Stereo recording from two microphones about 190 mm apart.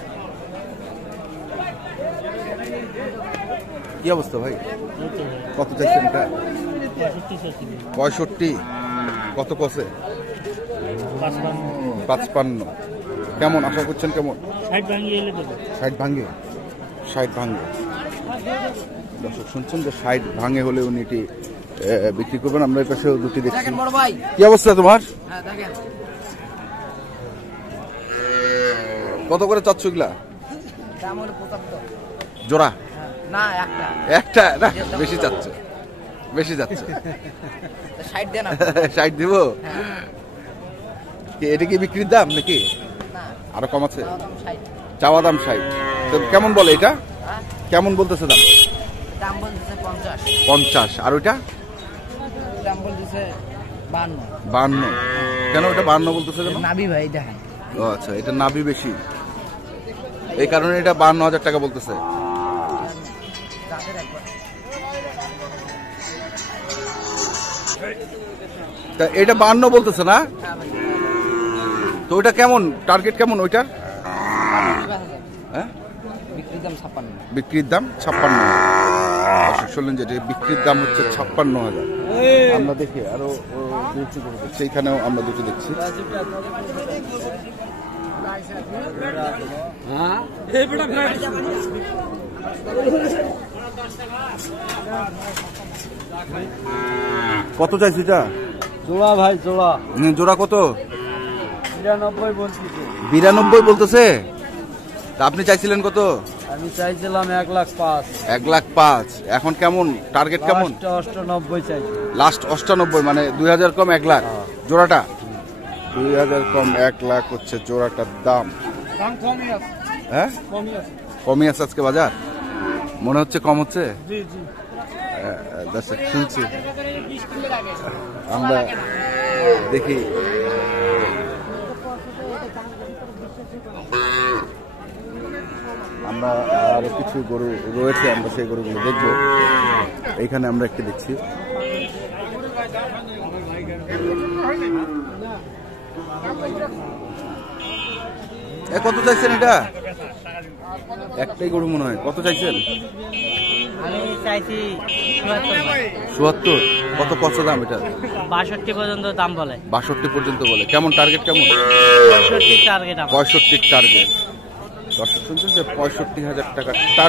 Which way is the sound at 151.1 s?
10° right (ahead or behind).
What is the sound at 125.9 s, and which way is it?
A man's voice, 60° left (ahead or behind).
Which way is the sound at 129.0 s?
45° right (ahead or behind).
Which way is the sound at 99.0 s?
25° left (ahead or behind).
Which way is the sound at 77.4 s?
Centre (ahead or behind).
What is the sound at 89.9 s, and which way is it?
Speech, 60° right (ahead or behind).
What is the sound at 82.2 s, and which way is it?
A man's voice, 65° left (ahead or behind).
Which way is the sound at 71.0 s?
45° right (ahead or behind).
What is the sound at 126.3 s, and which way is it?
Speech, 40° left (ahead or behind).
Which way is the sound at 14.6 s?
50° right (ahead or behind).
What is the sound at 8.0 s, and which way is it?
A man's voice, centre (ahead or behind).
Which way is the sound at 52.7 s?
35° left (ahead or behind).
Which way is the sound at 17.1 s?
10° right (ahead or behind).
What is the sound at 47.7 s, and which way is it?
A man's voice, 5° right (ahead or behind).